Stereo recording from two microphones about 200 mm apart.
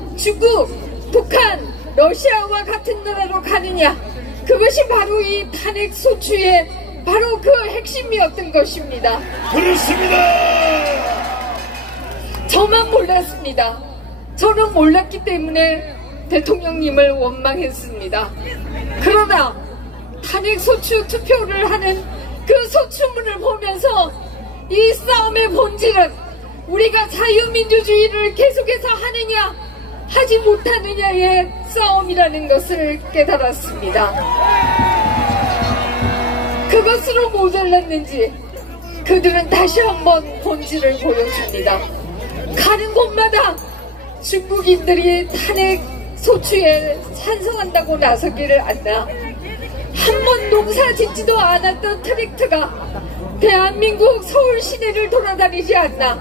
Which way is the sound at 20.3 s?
40° left (ahead or behind).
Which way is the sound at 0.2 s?
40° left (ahead or behind).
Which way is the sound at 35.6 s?
55° right (ahead or behind).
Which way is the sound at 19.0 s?
40° left (ahead or behind).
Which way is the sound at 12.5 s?
40° left (ahead or behind).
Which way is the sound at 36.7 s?
40° left (ahead or behind).